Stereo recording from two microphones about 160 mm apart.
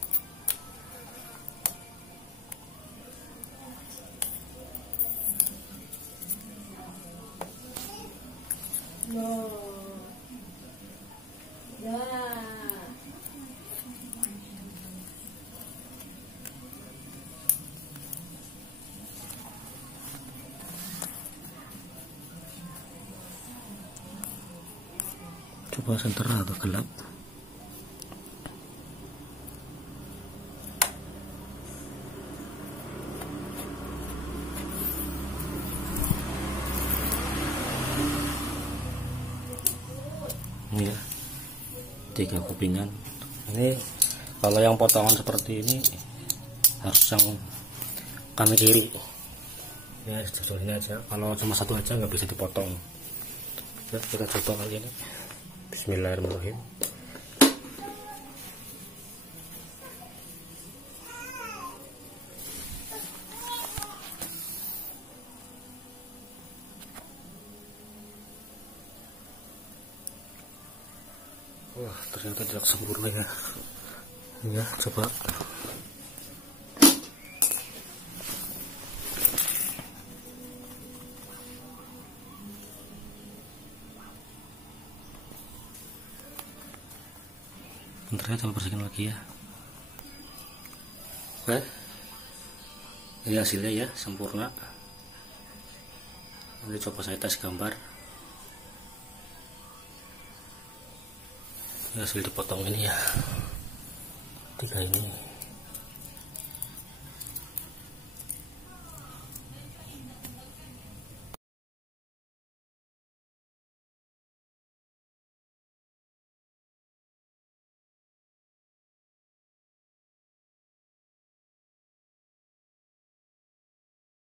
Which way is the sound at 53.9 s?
10° right (ahead or behind).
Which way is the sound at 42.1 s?
5° right (ahead or behind).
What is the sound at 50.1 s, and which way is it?
Speech, 15° right (ahead or behind).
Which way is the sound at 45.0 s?
5° left (ahead or behind).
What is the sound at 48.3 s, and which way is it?
Speech, centre (ahead or behind).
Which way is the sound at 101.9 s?
Centre (ahead or behind).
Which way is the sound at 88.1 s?
Centre (ahead or behind).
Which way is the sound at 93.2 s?
Centre (ahead or behind).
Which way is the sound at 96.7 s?
Centre (ahead or behind).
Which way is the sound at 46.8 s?
Centre (ahead or behind).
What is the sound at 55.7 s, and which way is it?
Speech, 15° left (ahead or behind).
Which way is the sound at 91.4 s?
Centre (ahead or behind).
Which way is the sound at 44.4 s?
Centre (ahead or behind).